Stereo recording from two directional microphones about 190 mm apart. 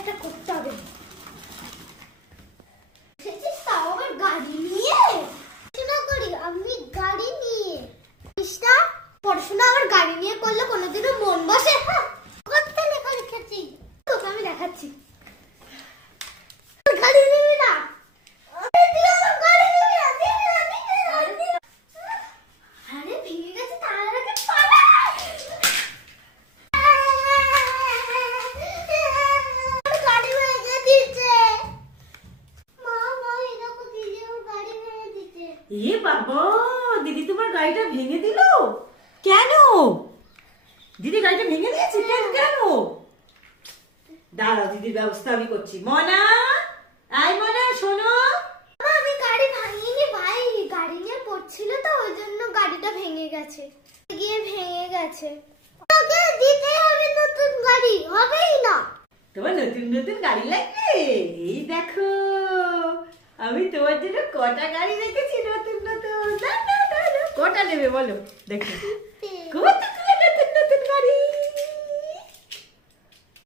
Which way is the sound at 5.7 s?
20° left (ahead or behind).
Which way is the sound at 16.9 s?
15° left (ahead or behind).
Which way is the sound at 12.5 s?
5° left (ahead or behind).